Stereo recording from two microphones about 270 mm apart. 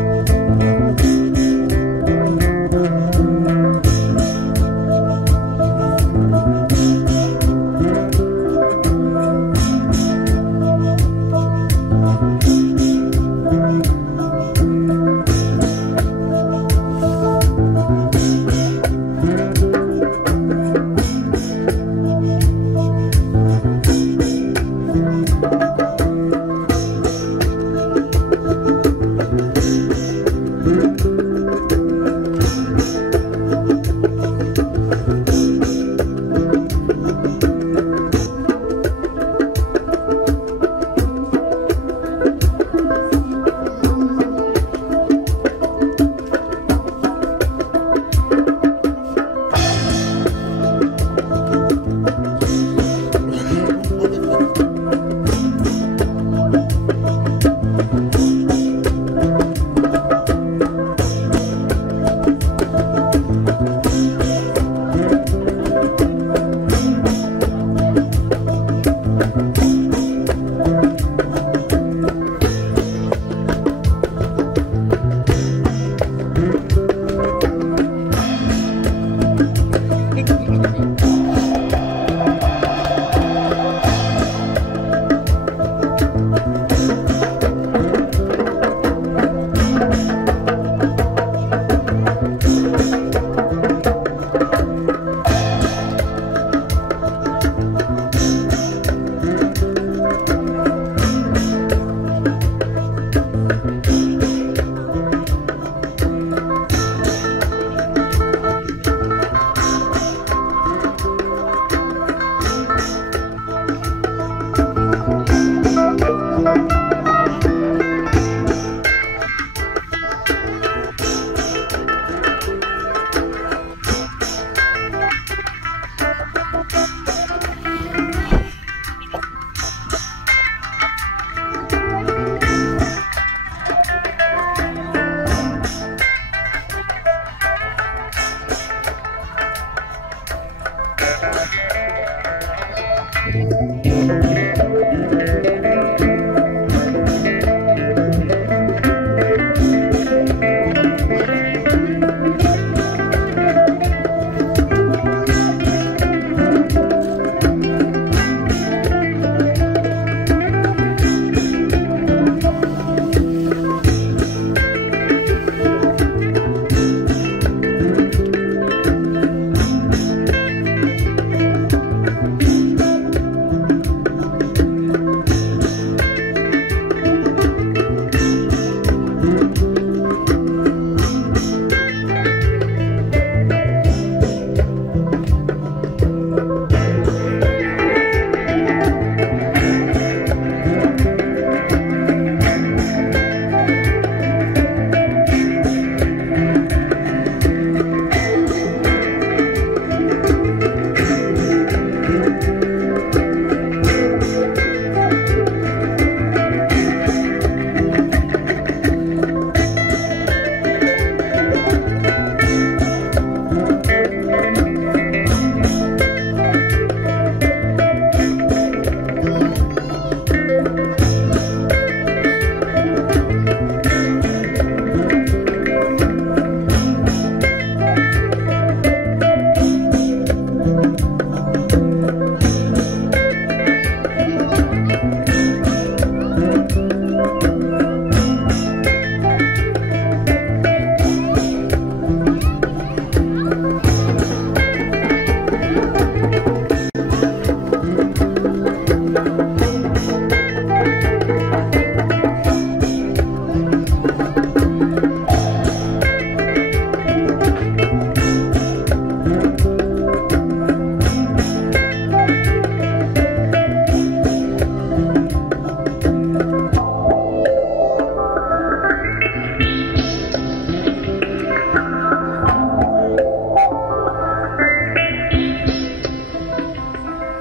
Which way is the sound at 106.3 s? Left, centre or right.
Centre.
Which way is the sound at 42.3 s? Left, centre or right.
Centre.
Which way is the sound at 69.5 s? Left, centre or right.
Centre.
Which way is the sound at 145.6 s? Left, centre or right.
Centre.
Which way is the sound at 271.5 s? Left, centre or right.
Centre.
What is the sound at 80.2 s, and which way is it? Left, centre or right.
Music, centre.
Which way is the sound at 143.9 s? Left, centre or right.
Centre.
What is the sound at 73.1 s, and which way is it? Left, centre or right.
Music, centre.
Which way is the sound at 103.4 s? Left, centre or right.
Centre.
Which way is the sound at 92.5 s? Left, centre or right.
Centre.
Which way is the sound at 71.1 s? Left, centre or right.
Centre.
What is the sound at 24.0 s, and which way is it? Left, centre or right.
Music, centre.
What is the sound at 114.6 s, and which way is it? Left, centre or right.
Music, centre.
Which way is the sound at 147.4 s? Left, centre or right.
Right.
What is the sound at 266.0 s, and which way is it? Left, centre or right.
Music, centre.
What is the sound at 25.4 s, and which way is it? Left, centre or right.
Music, centre.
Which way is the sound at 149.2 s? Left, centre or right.
Centre.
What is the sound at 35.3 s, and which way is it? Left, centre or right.
Music, centre.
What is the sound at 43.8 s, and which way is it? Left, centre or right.
Music, centre.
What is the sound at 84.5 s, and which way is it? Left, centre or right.
Music, centre.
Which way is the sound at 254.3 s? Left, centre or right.
Centre.